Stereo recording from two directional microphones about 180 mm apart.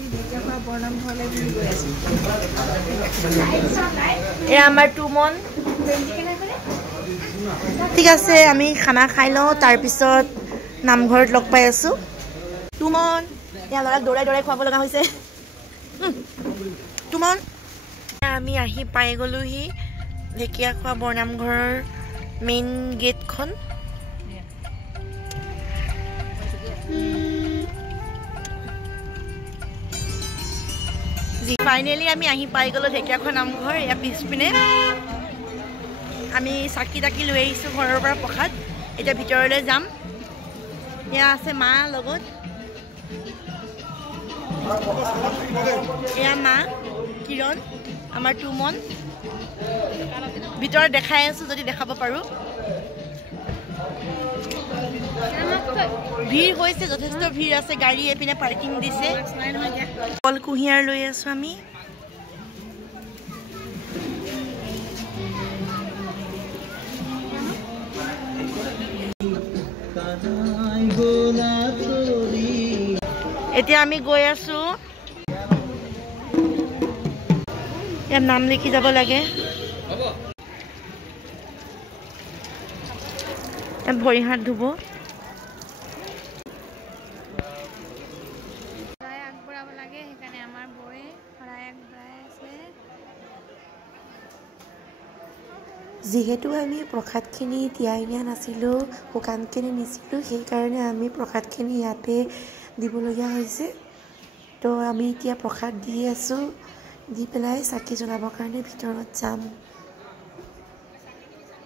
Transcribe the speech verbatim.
এয়া আমাৰ টুমন ঠিক আছে আমি খানা খাই লওঁ তাৰপিছত নামঘৰত লগ পাই আছো টুমন এয়া লৰাক দৌৰাই দৌৰাই খুৱাব লগা হৈছে টুমন আমি আহি পাই গলোহি ঢেকিয়াখোৱা বৰনামঘৰৰ মেইন গেটখন ফাইনেলি আমি আহি পাই গলো ঢেকিয়াখোৱা নামঘৰ এয়া পিছপিনে আমি চাকি তাকি লৈ আহিছো ঘৰৰ পৰা প্ৰসাদ এটা ভিতৰলৈ যাম এয়া আছে মা লগত এয়া মা কিৰণ আমাৰ টুমন ভিতৰত দেখাই আছো যদি দেখাব পাৰো ভিৰ হৈছে যথেষ্ট ভিৰ আছে গাড়ী এপিনে পাৰ্কিং দিছে কল কুহিয়াৰ লৈ আছো আমি এতিয়া আমি গৈ আছো ইয়াৰ নাম লিখি যাব লাগে ভৰি হাত ধুব যিহেতু আমি প্ৰসাদখিনি তিয়াই নিয়া নাছিলোঁ শুকানখিনি নিছিলোঁ সেইকাৰণে আমি প্ৰসাদখিনি ইয়াতে দিবলগীয়া হৈছে তো আমি এতিয়া প্ৰসাদ দি আছোঁ দি পেলাই চাকি জ্বলাবৰ কাৰণে ভিতৰত যাম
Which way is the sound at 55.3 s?
55° left (ahead or behind).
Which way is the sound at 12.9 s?
5° left (ahead or behind).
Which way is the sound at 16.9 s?
Centre (ahead or behind).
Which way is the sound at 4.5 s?
10° right (ahead or behind).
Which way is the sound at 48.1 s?
25° left (ahead or behind).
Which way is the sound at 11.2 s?
15° right (ahead or behind).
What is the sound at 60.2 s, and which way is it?
Speech, 10° right (ahead or behind).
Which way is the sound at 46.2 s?
40° left (ahead or behind).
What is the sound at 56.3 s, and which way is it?
A woman's voice, 20° left (ahead or behind).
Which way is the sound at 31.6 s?
Centre (ahead or behind).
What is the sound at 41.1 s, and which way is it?
Speech, 20° left (ahead or behind).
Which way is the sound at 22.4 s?
25° right (ahead or behind).